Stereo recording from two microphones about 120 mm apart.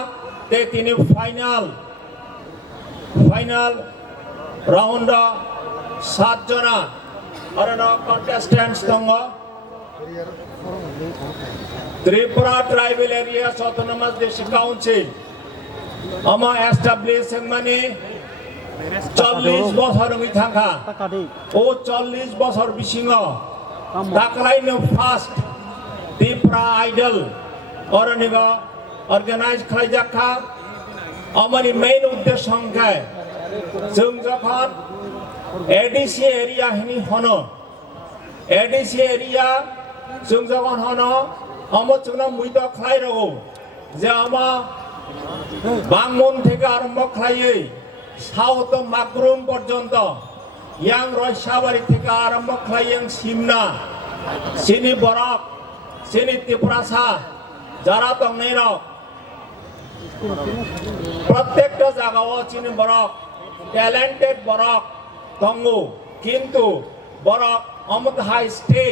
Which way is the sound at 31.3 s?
25° right (ahead or behind).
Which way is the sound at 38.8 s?
20° left (ahead or behind).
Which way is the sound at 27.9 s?
25° right (ahead or behind).